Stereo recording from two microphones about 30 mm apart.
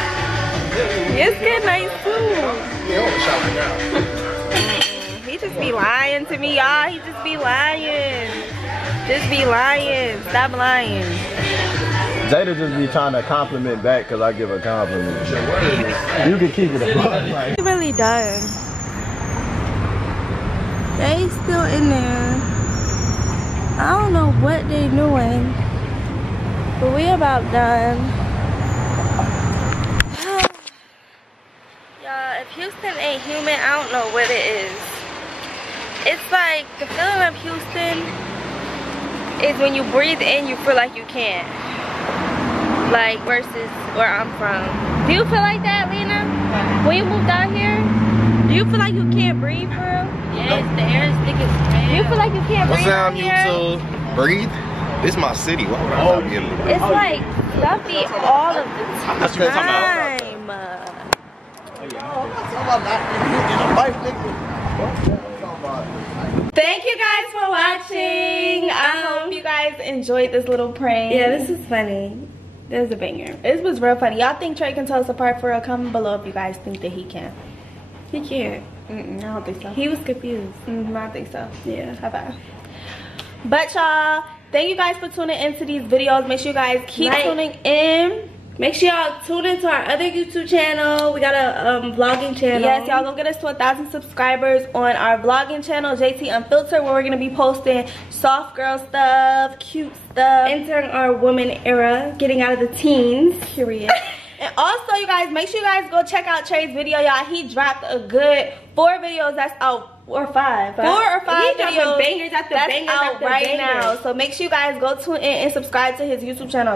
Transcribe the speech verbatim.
It's good nice too. He don't shot right now. He just be lying to me, y'all. He just be lying. Just be lying. Stop lying. Jada just be trying to compliment back because I give a compliment. You can keep it a buck. Like. He really does. They still in there. I don't know what they doing. But we about done. Y'all, if Houston ain't humid, I don't know what it is. It's like the feeling of Houston is when you breathe in, you feel like you can't. Like versus where I'm from. Do you feel like that, Lena? When you moved out here, do you feel like you can't breathe for real? Yes, the air is thick as hell. Do you feel like you can't breathe? What's down YouTube? Breathe. This is my city. Why would I not be able to breathe? It's like stuffy all of the time. That's what you're talking about. Thank you guys for watching. I hope you guys enjoyed this little prank. Yeah, this is funny. This is a banger. This was real funny. Y'all think Trey can tell us apart for real? Comment below if you guys think that he can. He can't. Mm-mm, I don't think so. He was confused. Mm-hmm, I don't think so. Yeah. High five. But y'all, thank you guys for tuning into these videos. Make sure you guys keep like. tuning in. Make sure y'all tune into our other YouTube channel. We got a um, vlogging channel. Yes, y'all go get us to a thousand subscribers on our vlogging channel, J T Unfiltered, where we're gonna be posting soft girl stuff, cute stuff, entering our woman era, getting out of the teens. Period. And also, you guys, make sure you guys go check out Trey's video, y'all. He dropped a good four videos that's out. Or five. Four or five videos bangers after that's bangers out after right bangers. now. So make sure you guys go tune in and subscribe to his YouTube channel.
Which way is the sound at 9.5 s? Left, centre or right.
Centre.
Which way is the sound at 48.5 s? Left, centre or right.
Left.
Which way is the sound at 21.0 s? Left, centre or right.
Centre.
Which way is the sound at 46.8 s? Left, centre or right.
Centre.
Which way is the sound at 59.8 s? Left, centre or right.
Left.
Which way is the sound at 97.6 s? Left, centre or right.
Centre.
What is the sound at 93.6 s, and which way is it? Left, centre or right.
Female singing, right.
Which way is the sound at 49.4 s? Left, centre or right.
Left.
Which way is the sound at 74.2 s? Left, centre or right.
Right.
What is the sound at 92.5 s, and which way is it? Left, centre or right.
Speech, centre.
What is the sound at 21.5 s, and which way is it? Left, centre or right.
Speech, centre.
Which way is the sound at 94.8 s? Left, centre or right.
Centre.